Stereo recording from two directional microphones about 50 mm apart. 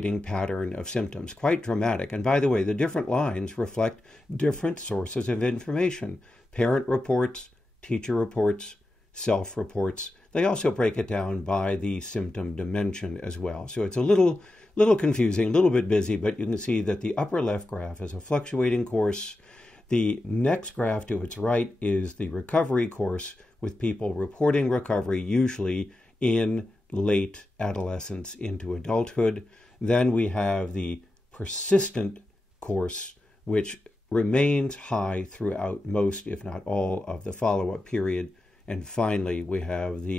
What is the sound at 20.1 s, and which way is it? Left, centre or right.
Speech, left.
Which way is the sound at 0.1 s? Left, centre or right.
Centre.